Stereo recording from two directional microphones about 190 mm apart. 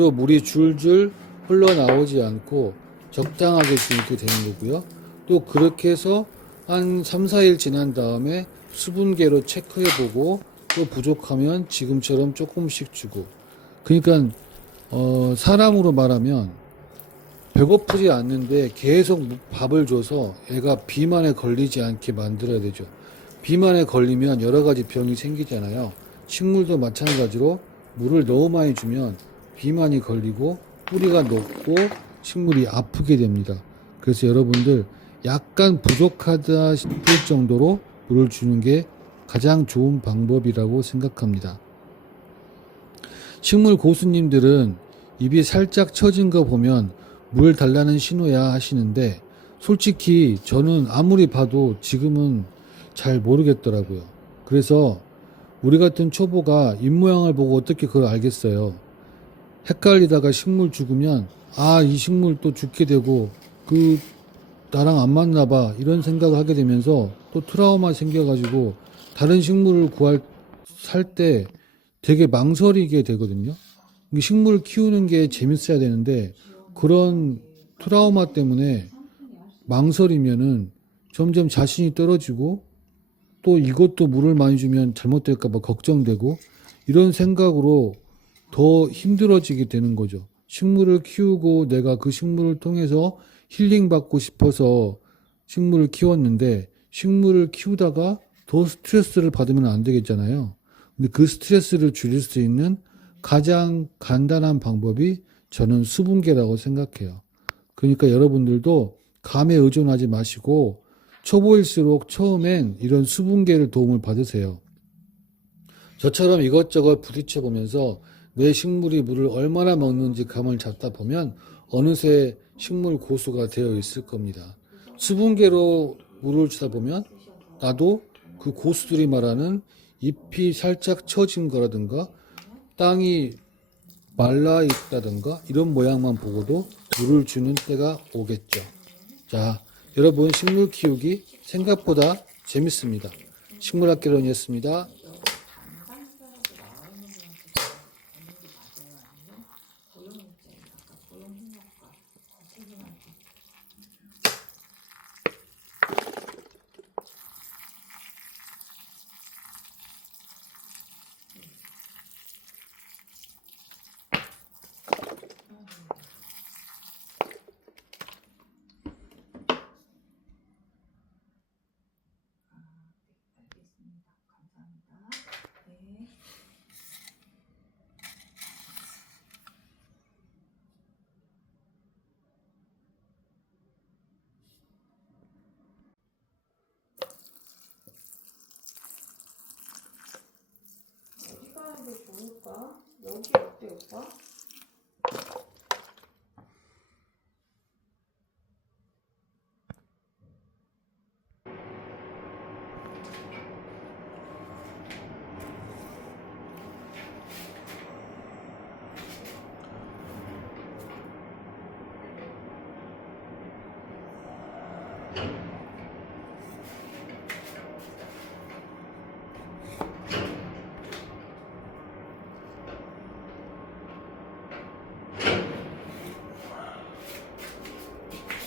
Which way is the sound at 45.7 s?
50° right (ahead or behind).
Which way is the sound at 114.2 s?
45° right (ahead or behind).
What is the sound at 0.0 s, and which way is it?
Speech, 45° right (ahead or behind).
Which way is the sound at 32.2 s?
50° right (ahead or behind).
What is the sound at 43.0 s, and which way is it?
A man's voice, 50° right (ahead or behind).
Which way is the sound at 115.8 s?
45° right (ahead or behind).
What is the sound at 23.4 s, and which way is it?
A man's voice, 50° right (ahead or behind).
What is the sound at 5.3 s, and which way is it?
Speech, 50° right (ahead or behind).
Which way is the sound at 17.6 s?
50° right (ahead or behind).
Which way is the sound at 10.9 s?
50° right (ahead or behind).